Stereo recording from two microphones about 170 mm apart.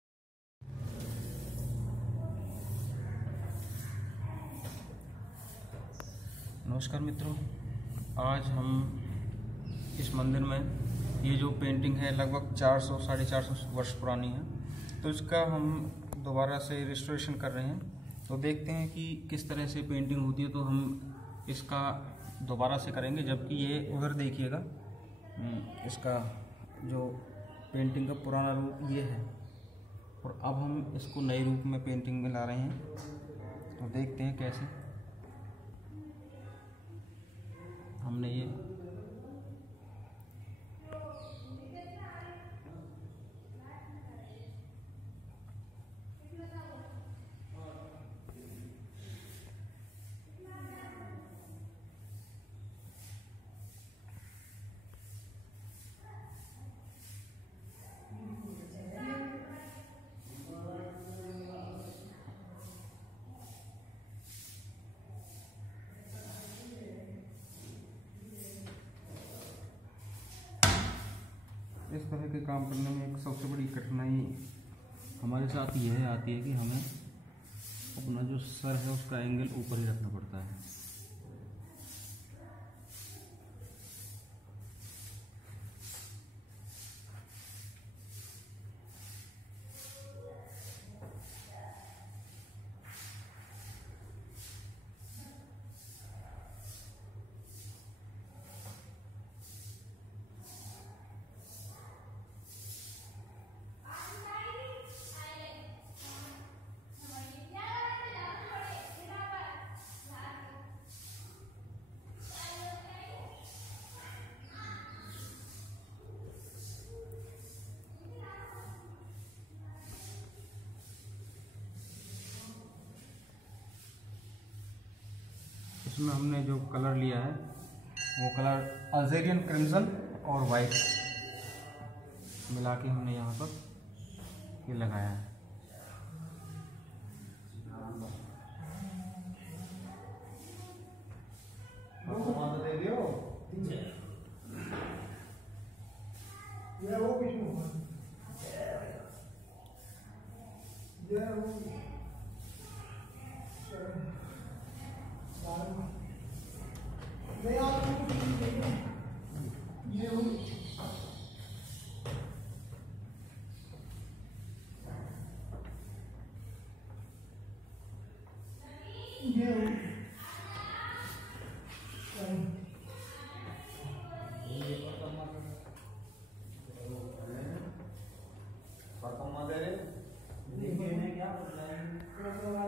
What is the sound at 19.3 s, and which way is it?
A man's voice, 20° right (ahead or behind).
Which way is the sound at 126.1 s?
10° right (ahead or behind).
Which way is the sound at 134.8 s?
10° right (ahead or behind).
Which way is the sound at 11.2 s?
Centre (ahead or behind).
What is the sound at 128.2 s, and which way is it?
A man's voice, 15° right (ahead or behind).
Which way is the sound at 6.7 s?
5° right (ahead or behind).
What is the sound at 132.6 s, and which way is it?
A man's voice, 20° right (ahead or behind).